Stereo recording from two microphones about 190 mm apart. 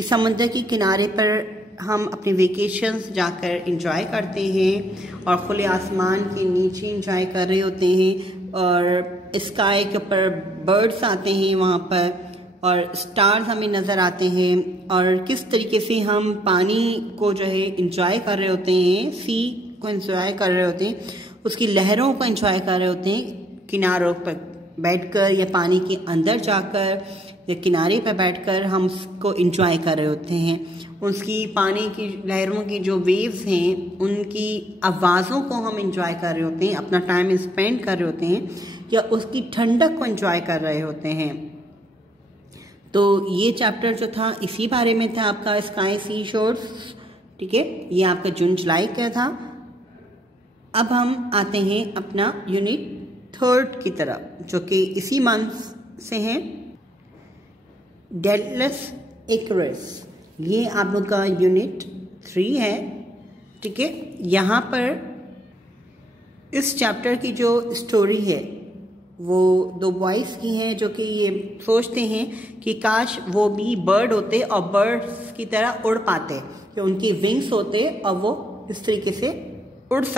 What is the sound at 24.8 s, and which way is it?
A woman's voice, 20° right (ahead or behind).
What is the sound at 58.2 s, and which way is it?
A woman's voice, 10° right (ahead or behind).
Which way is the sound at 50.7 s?
30° right (ahead or behind).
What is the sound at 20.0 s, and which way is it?
A woman's voice, 25° right (ahead or behind).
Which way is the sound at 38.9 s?
25° right (ahead or behind).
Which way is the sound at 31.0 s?
15° right (ahead or behind).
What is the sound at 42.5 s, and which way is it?
A woman's voice, 20° right (ahead or behind).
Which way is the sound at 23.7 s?
10° right (ahead or behind).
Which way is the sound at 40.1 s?
15° right (ahead or behind).